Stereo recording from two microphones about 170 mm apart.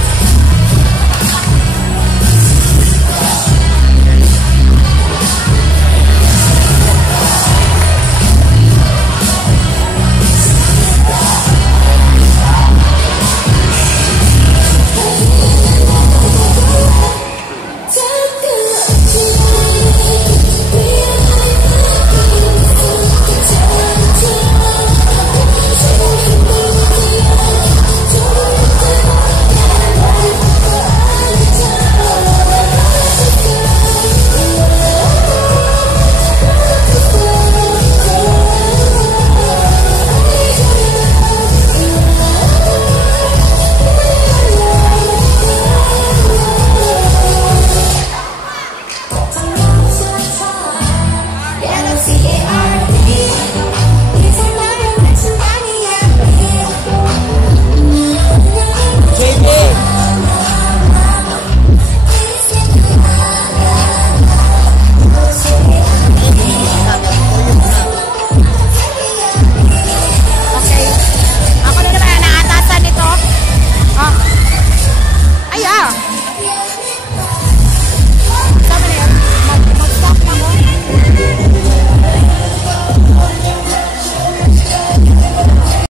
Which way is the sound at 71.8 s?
15° left (ahead or behind).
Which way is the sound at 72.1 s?
Centre (ahead or behind).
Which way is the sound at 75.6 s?
Centre (ahead or behind).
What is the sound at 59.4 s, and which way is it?
Music, 35° left (ahead or behind).